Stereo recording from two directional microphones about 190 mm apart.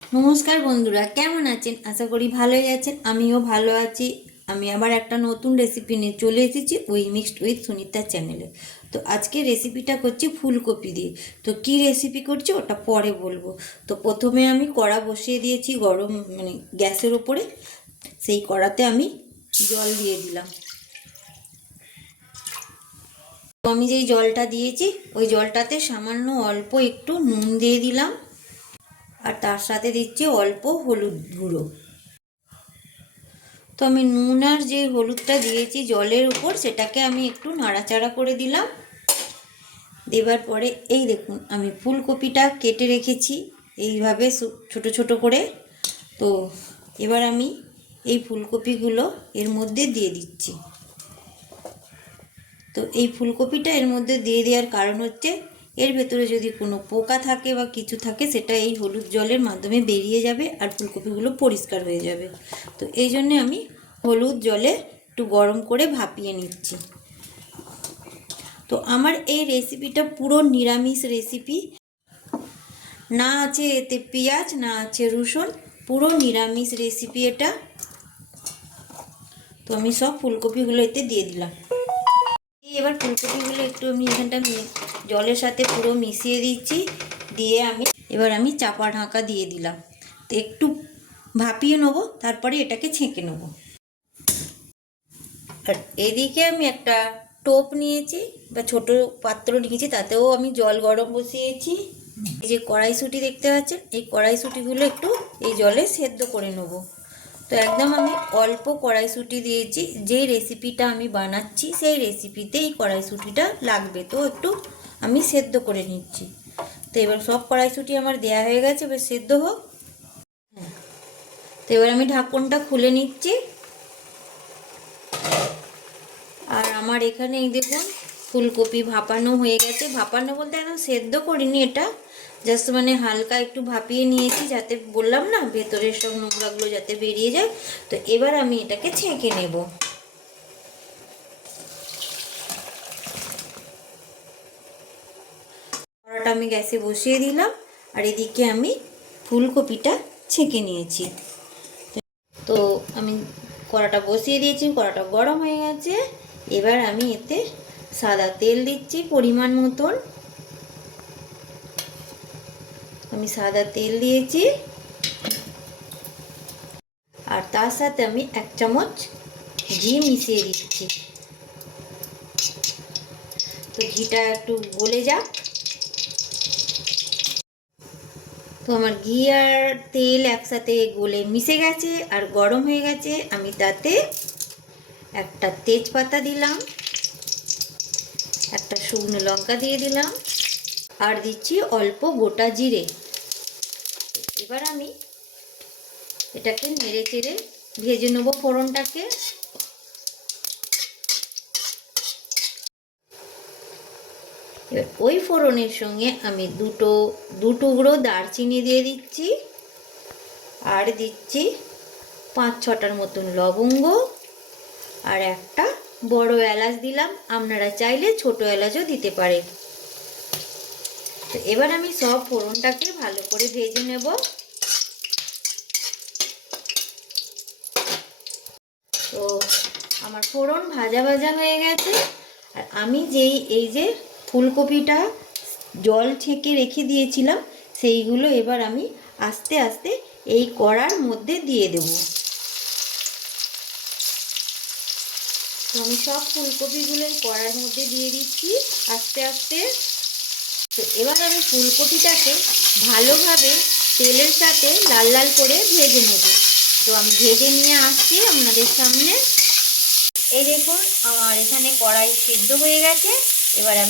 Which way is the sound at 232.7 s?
45° left (ahead or behind).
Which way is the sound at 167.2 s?
45° left (ahead or behind).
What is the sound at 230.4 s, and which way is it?
Speech, 45° left (ahead or behind).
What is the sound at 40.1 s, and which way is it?
A woman's voice, 55° left (ahead or behind).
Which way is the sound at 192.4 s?
45° left (ahead or behind).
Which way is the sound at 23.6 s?
50° left (ahead or behind).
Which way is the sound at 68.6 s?
50° left (ahead or behind).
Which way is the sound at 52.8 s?
50° left (ahead or behind).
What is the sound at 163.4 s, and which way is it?
Speech, 45° left (ahead or behind).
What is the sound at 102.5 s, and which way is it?
A woman's voice, 50° left (ahead or behind).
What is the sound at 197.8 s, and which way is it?
Speech, 45° left (ahead or behind).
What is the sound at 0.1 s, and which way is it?
A woman's voice, 50° left (ahead or behind).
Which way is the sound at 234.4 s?
50° left (ahead or behind).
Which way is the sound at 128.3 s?
50° left (ahead or behind).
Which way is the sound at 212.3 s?
40° left (ahead or behind).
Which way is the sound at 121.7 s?
55° left (ahead or behind).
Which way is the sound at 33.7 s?
45° left (ahead or behind).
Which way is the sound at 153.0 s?
45° left (ahead or behind).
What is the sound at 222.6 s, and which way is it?
Speech, 50° left (ahead or behind).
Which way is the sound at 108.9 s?
55° left (ahead or behind).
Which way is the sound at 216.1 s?
40° left (ahead or behind).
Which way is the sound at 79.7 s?
50° left (ahead or behind).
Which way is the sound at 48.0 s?
50° left (ahead or behind).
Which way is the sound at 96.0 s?
50° left (ahead or behind).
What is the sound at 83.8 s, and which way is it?
A woman's voice, 50° left (ahead or behind).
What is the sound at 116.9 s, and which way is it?
A woman's voice, 60° left (ahead or behind).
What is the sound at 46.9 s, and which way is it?
A woman's voice, 55° left (ahead or behind).